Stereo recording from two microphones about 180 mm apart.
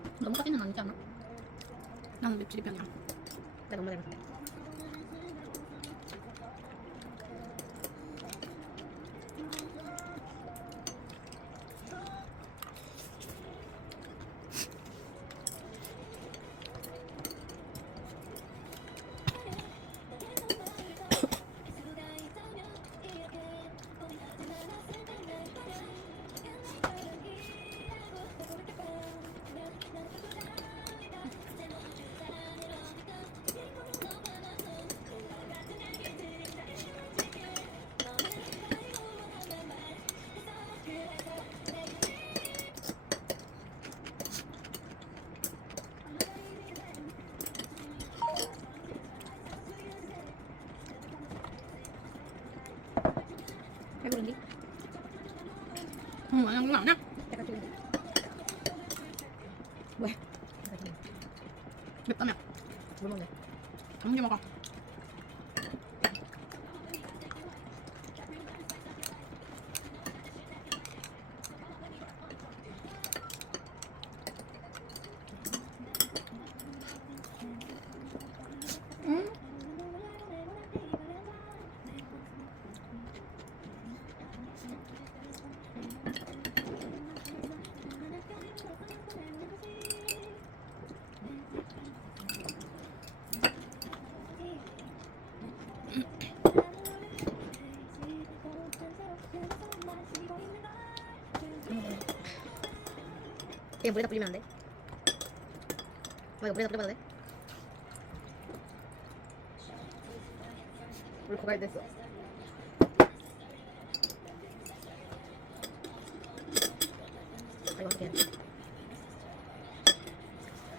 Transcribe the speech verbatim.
너무 까지는 아니지 않아? 나는 맵찔이 편이야. 내가 너무 맵찔이 편이야. 배부른데? 응, 아니야, 아니야. 내가 지금 왜? 내가 지금 맵다며? 뭘 먹네? 단무지 먹어. 응? 이거 물에다 불리면 안 돼? 뭐 이거 물에다 불려봐도 돼? 물 고갈 됐어. 아 이거 어떻게 해야 돼?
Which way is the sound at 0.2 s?
30° right (ahead or behind).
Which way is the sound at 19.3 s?
55° right (ahead or behind).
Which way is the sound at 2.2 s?
65° right (ahead or behind).